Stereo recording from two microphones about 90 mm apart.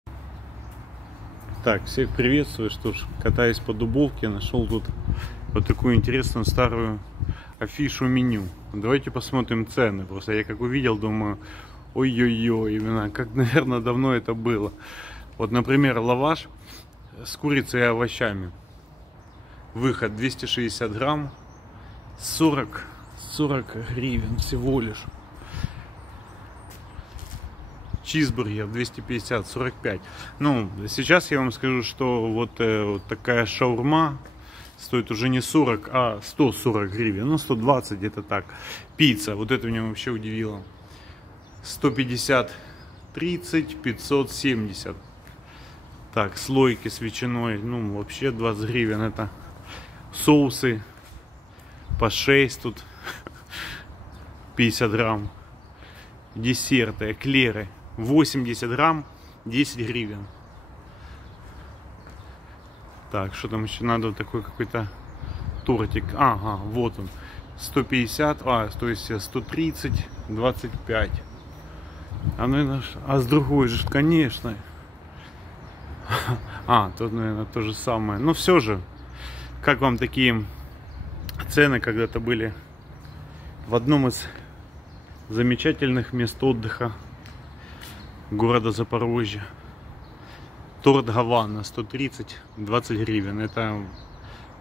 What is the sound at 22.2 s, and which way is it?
Speech, 10° right (ahead or behind).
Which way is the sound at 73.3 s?
35° right (ahead or behind).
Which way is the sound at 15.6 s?
Centre (ahead or behind).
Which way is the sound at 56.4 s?
15° right (ahead or behind).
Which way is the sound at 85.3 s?
20° right (ahead or behind).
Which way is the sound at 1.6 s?
55° right (ahead or behind).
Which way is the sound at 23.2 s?
70° right (ahead or behind).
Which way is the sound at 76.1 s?
10° right (ahead or behind).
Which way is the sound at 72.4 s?
10° right (ahead or behind).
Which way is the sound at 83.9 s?
30° right (ahead or behind).